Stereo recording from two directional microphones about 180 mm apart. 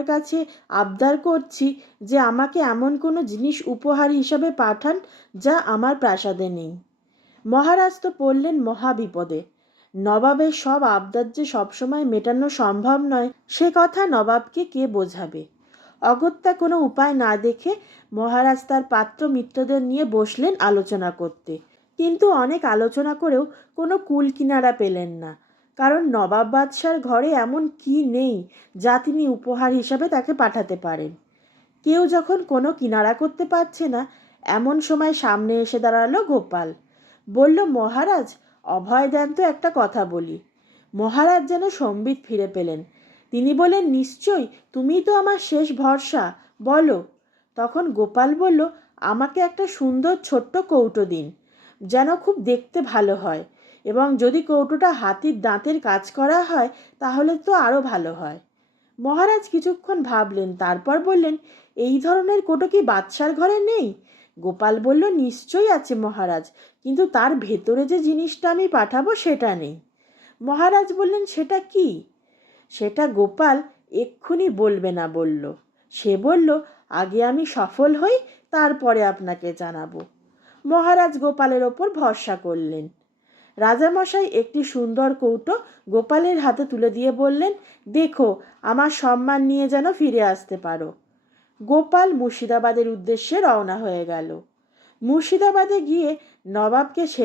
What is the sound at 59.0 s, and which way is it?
A woman's voice, 20° left (ahead or behind).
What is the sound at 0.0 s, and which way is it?
A woman's voice, 20° left (ahead or behind).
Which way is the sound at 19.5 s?
15° left (ahead or behind).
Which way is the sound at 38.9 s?
15° left (ahead or behind).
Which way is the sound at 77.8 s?
15° left (ahead or behind).